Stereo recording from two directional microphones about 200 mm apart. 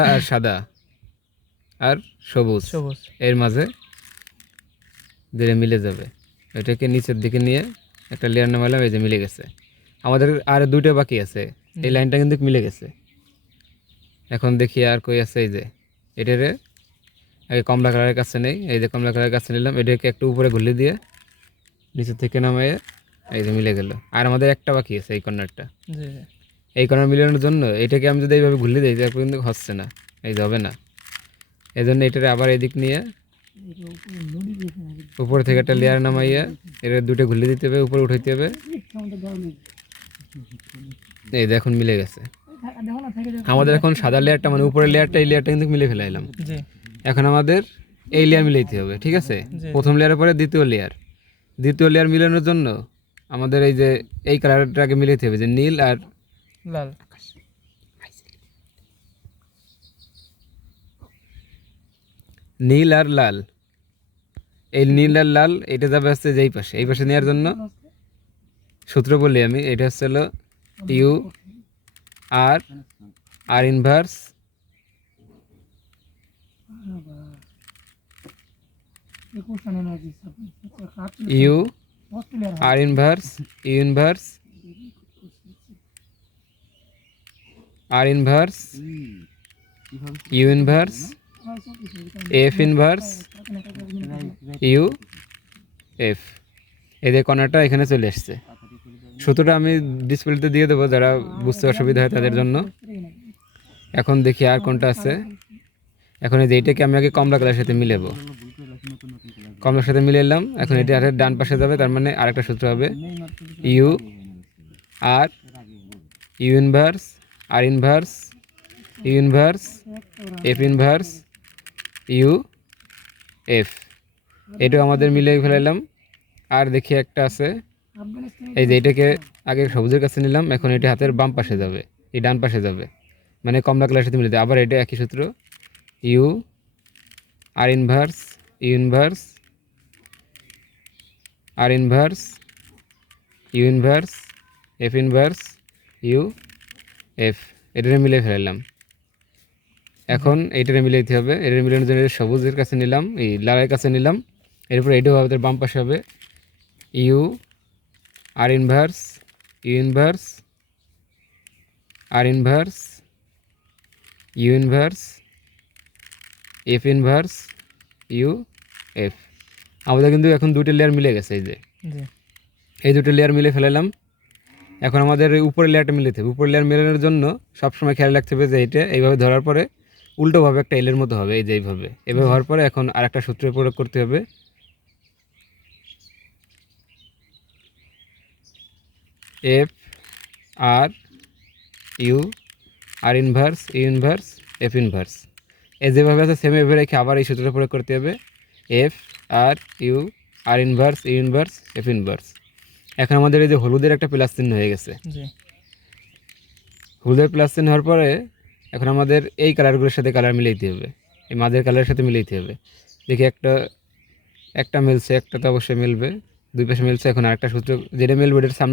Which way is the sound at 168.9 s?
50° left (ahead or behind).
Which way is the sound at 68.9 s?
55° left (ahead or behind).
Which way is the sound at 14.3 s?
50° left (ahead or behind).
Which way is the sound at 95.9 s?
50° left (ahead or behind).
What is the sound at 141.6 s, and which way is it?
Speech, 45° left (ahead or behind).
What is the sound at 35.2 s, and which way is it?
Speech, 50° left (ahead or behind).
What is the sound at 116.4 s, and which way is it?
Speech, 50° left (ahead or behind).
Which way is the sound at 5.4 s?
50° left (ahead or behind).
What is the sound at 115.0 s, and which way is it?
Speech, 50° left (ahead or behind).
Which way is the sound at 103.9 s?
55° left (ahead or behind).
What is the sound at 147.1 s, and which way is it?
Speech, 50° left (ahead or behind).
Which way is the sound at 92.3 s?
50° left (ahead or behind).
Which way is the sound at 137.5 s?
45° left (ahead or behind).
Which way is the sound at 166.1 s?
15° left (ahead or behind).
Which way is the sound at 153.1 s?
50° left (ahead or behind).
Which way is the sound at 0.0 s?
50° left (ahead or behind).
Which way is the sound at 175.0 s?
50° left (ahead or behind).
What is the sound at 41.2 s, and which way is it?
Speech, 50° left (ahead or behind).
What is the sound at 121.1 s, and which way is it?
Typing, 10° left (ahead or behind).